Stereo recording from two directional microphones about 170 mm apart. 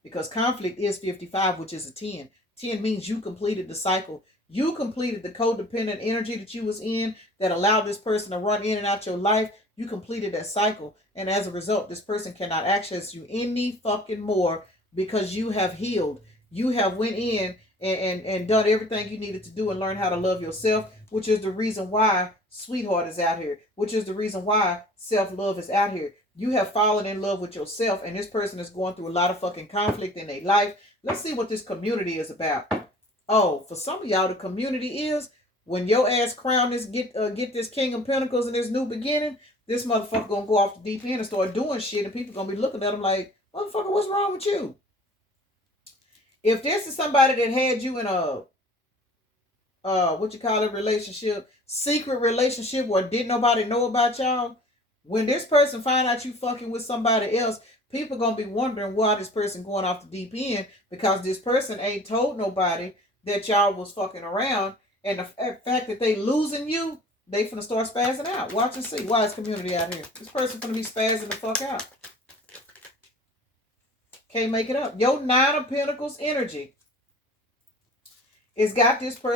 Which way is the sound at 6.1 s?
35° left (ahead or behind).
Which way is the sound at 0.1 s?
35° left (ahead or behind).